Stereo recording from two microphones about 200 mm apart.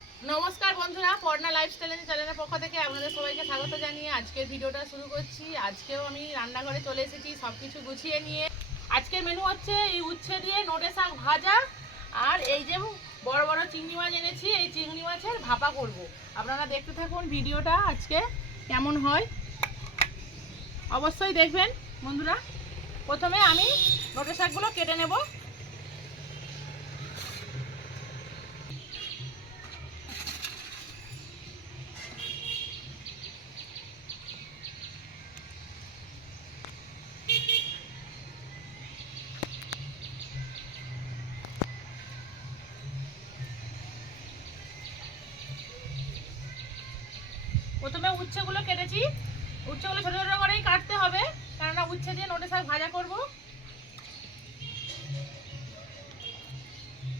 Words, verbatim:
নমস্কার বন্ধুরা, পর্ণা লাইফস্টাইল চ্যানেলের পক্ষ থেকে আপনাদের সবাইকে স্বাগত জানিয়ে আজকের ভিডিওটা শুরু করছি। আজকেও আমি রান্নাঘরে চলে এসেছি সব কিছু গুছিয়ে নিয়ে। আজকের মেনু হচ্ছে এই উচ্ছে দিয়ে নোটে শাক ভাজা, আর এই যে বড় বড় চিংড়ি মাছ এনেছি, এই চিংড়ি মাছের ভাপা করব। আপনারা দেখতে থাকুন ভিডিওটা আজকে কেমন হয়, অবশ্যই দেখবেন বন্ধুরা। প্রথমে আমি নোটে শাকগুলো কেটে নেব। প্রথমে উচ্ছেগুলো কেটেছি, উচ্ছেগুলো ছোটো ছোটো করেই কাটতে হবে, কেননা উচ্ছে দিয়ে নোটে শাক ভাজা করব।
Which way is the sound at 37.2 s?
55° left (ahead or behind).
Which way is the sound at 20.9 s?
25° left (ahead or behind).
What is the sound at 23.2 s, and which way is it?
Speech, 15° left (ahead or behind).